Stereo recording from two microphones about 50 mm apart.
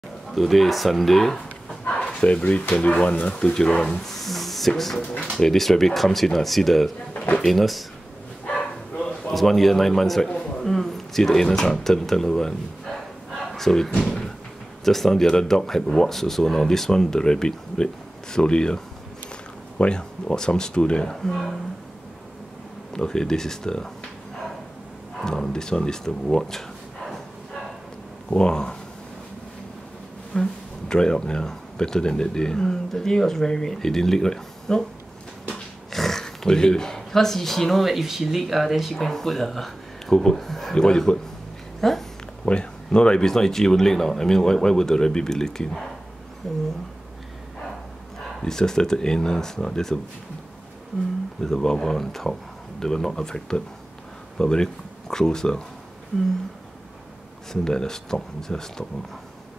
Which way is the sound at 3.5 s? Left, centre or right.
Centre.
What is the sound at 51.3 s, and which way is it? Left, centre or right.
Speech, centre.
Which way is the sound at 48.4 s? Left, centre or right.
Centre.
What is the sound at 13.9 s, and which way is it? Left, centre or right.
Speech, centre.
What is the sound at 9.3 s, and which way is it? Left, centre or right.
Speech, centre.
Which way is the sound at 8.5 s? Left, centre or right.
Centre.